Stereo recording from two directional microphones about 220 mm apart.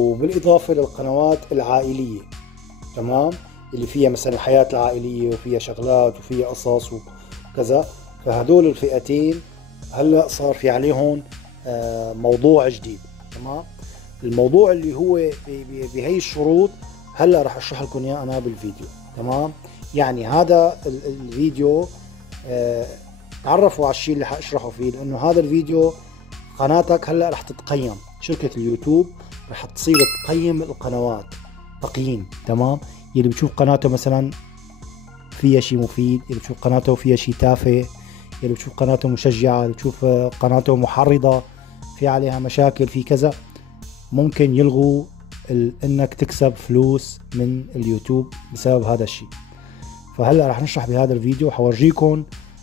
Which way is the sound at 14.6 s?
30° left (ahead or behind).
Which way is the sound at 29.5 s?
25° left (ahead or behind).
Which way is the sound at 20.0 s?
30° left (ahead or behind).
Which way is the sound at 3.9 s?
30° left (ahead or behind).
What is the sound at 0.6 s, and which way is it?
Speech, 30° left (ahead or behind).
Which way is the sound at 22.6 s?
30° left (ahead or behind).